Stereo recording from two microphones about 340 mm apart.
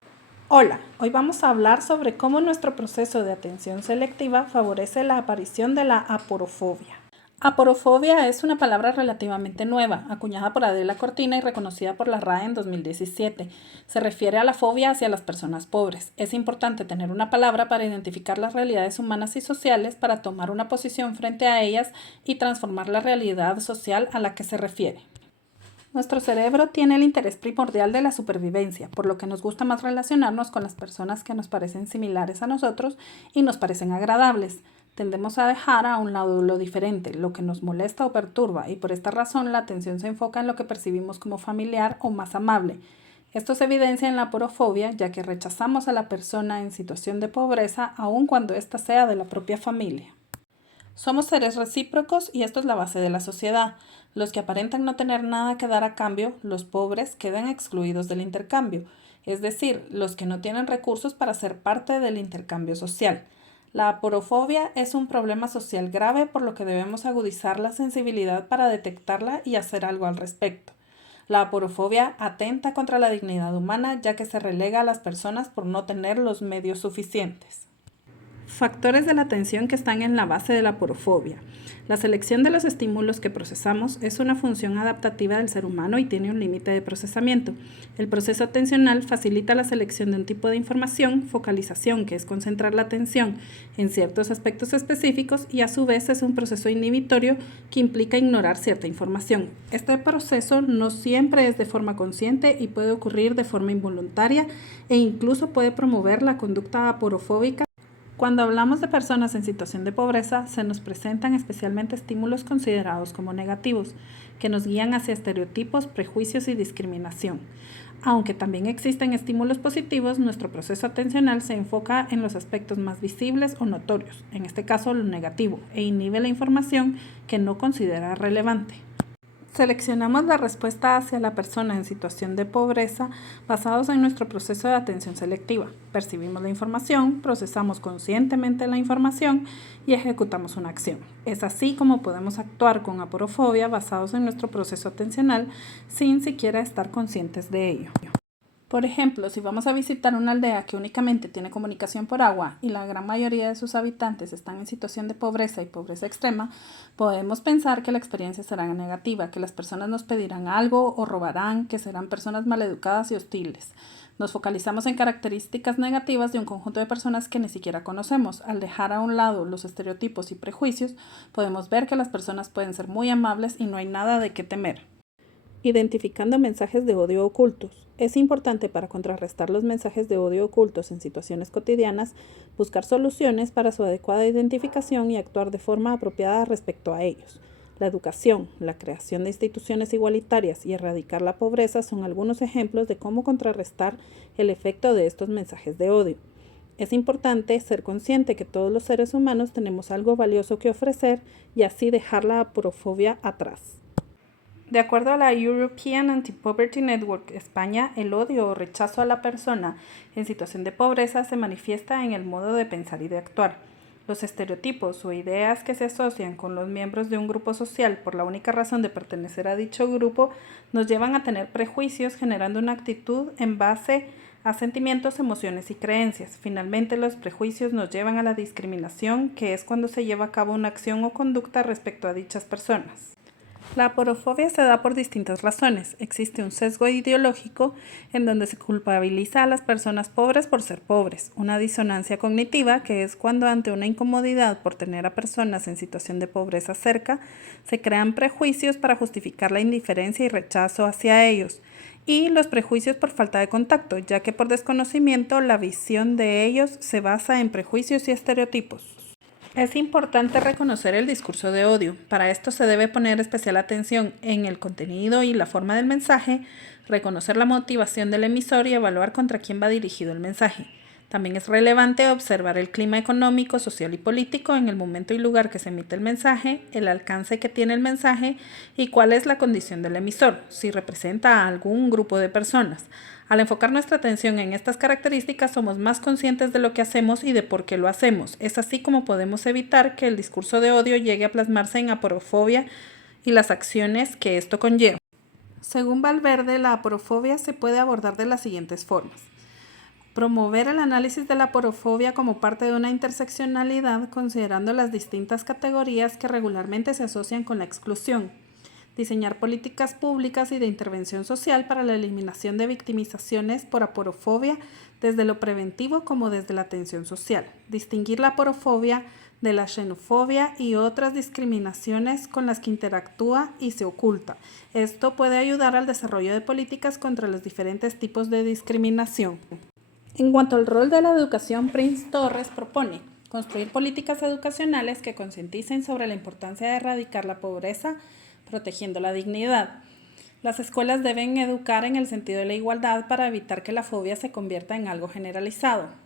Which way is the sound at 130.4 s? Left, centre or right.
Centre.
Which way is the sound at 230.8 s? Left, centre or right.
Left.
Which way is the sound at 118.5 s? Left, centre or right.
Left.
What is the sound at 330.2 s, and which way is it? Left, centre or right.
A woman's voice, centre.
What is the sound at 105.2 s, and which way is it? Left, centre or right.
Speech, left.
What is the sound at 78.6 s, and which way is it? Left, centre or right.
Speech, left.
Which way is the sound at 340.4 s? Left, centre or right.
Centre.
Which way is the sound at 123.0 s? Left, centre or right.
Left.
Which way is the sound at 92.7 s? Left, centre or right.
Left.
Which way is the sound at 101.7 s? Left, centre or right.
Left.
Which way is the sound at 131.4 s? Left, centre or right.
Centre.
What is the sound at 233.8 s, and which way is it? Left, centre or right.
Speech, left.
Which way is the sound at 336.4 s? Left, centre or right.
Centre.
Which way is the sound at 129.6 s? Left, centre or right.
Left.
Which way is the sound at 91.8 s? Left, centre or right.
Left.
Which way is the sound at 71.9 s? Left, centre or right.
Centre.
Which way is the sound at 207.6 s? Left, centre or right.
Left.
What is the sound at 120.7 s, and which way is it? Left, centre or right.
A woman's voice, left.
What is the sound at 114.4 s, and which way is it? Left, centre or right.
A woman's voice, left.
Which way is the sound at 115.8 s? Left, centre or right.
Left.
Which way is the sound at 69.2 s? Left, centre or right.
Centre.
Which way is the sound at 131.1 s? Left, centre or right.
Centre.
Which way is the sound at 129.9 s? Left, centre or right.
Centre.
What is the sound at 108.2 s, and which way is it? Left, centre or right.
A woman's voice, centre.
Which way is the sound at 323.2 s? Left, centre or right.
Left.